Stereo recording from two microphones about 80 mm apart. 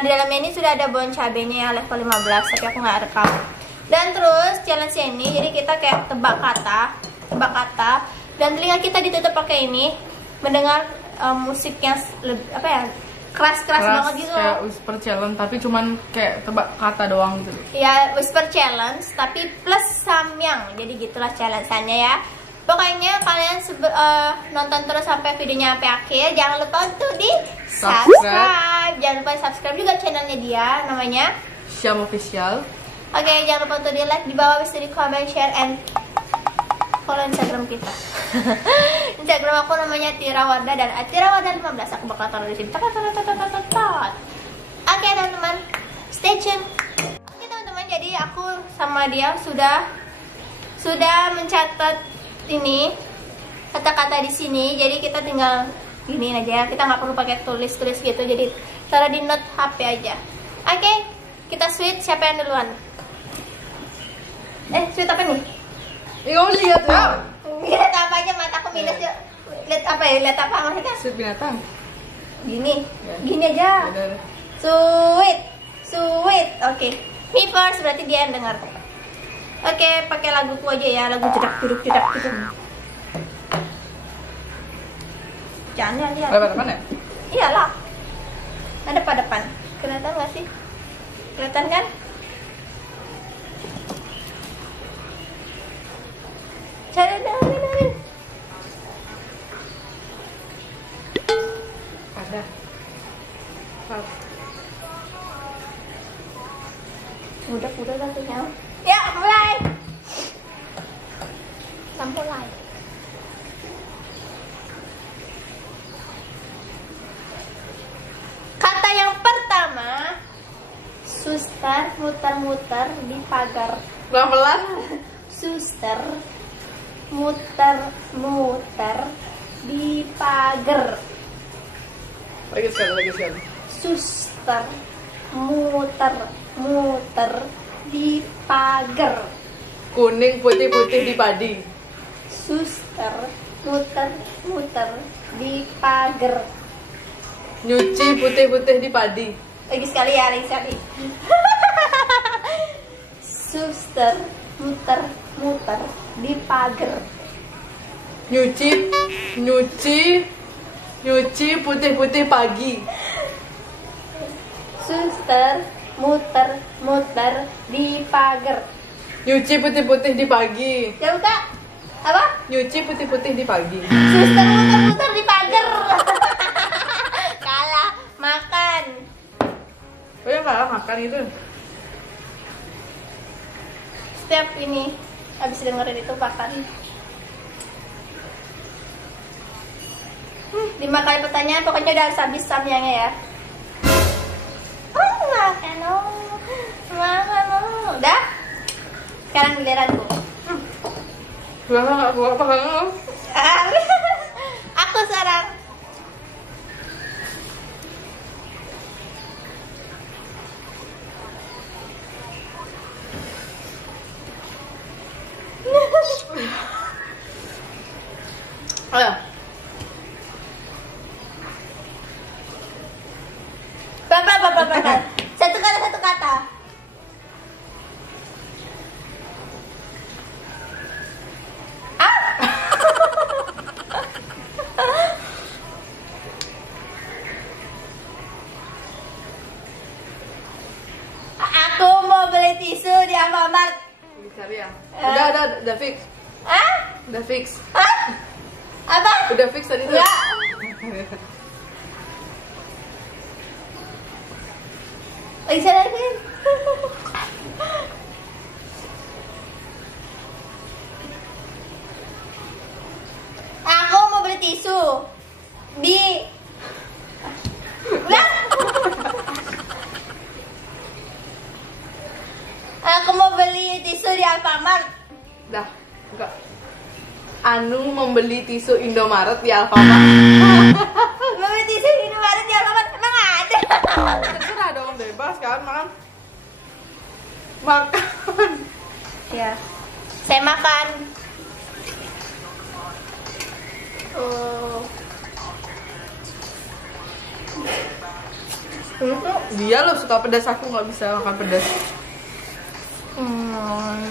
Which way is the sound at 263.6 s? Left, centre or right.
Right.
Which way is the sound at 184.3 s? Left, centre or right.
Right.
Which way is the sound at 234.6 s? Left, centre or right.
Right.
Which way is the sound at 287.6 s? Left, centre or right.
Centre.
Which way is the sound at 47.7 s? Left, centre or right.
Right.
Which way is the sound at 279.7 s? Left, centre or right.
Centre.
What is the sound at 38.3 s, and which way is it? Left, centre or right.
A woman's voice, right.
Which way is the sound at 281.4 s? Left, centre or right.
Right.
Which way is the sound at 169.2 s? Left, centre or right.
Centre.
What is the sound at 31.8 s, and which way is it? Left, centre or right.
A woman's voice, left.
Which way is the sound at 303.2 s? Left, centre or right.
Right.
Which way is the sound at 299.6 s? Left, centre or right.
Centre.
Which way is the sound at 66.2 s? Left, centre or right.
Left.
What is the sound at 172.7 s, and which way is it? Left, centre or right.
A woman's voice, left.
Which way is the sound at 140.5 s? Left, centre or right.
Centre.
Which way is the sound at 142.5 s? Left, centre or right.
Right.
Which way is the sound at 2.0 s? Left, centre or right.
Centre.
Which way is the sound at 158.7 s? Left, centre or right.
Centre.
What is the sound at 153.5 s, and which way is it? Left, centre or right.
A woman's voice, right.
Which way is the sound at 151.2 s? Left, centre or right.
Right.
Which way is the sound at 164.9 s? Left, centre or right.
Right.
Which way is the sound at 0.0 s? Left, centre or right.
Centre.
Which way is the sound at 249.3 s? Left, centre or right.
Left.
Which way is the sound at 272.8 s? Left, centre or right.
Right.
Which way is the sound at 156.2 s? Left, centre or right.
Right.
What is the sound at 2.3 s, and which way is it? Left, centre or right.
A woman's voice, centre.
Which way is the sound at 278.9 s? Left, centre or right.
Left.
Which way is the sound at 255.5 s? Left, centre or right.
Right.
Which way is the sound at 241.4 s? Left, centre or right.
Right.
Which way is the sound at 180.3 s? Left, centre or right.
Left.